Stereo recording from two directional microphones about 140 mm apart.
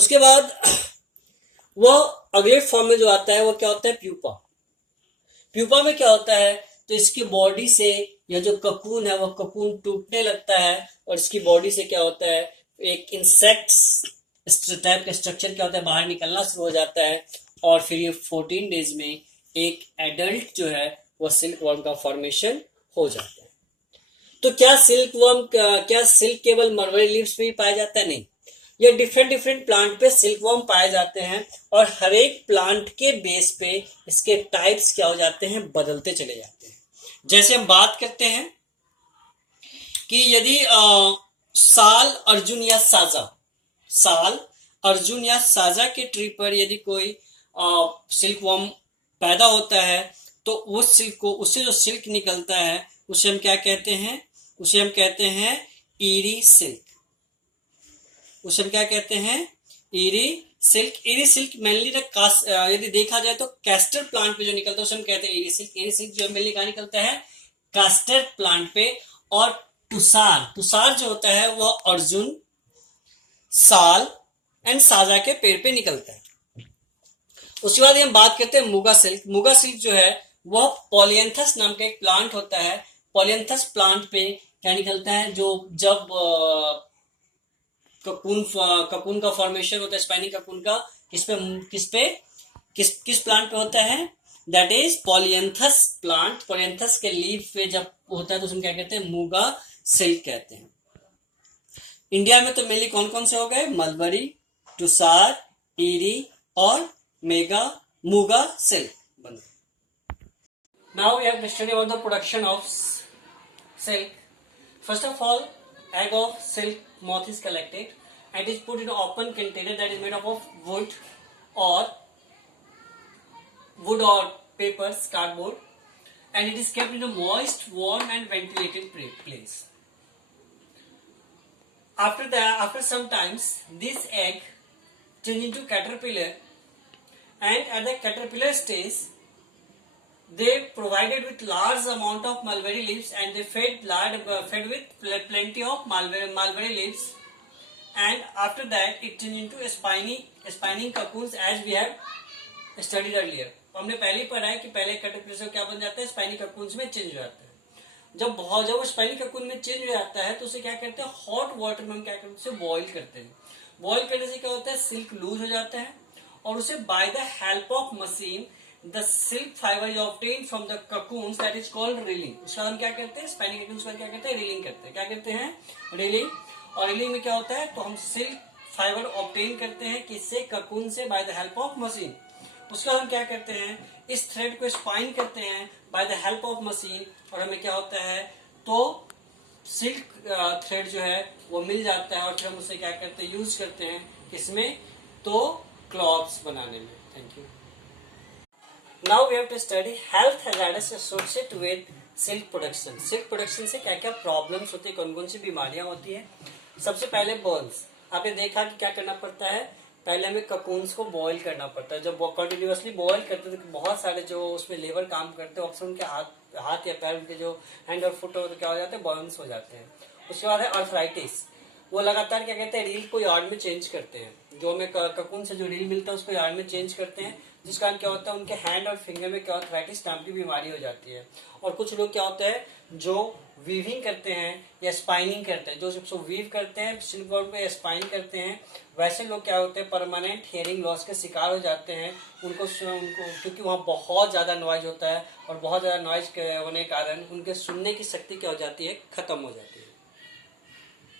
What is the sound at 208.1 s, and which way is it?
Speech, 25° left (ahead or behind).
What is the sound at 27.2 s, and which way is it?
Speech, 25° left (ahead or behind).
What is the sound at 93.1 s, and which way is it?
Speech, 55° left (ahead or behind).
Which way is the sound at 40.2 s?
60° left (ahead or behind).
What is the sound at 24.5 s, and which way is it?
Speech, 30° left (ahead or behind).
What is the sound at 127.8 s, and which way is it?
Speech, 15° left (ahead or behind).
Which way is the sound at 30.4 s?
15° left (ahead or behind).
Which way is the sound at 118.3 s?
20° left (ahead or behind).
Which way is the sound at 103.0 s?
60° left (ahead or behind).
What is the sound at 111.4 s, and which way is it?
Speech, 20° left (ahead or behind).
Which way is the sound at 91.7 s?
35° left (ahead or behind).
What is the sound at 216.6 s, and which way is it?
Speech, 25° left (ahead or behind).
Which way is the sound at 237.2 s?
20° left (ahead or behind).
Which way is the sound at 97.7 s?
35° left (ahead or behind).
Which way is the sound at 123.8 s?
20° left (ahead or behind).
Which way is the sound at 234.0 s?
20° left (ahead or behind).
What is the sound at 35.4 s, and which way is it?
Speech, 70° left (ahead or behind).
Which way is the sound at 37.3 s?
60° left (ahead or behind).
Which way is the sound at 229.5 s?
25° left (ahead or behind).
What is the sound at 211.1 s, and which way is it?
Speech, 15° left (ahead or behind).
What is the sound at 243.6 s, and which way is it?
Speech, 25° left (ahead or behind).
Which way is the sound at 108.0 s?
55° left (ahead or behind).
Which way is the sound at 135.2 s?
15° left (ahead or behind).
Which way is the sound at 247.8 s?
25° left (ahead or behind).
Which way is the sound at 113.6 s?
55° left (ahead or behind).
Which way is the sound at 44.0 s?
55° left (ahead or behind).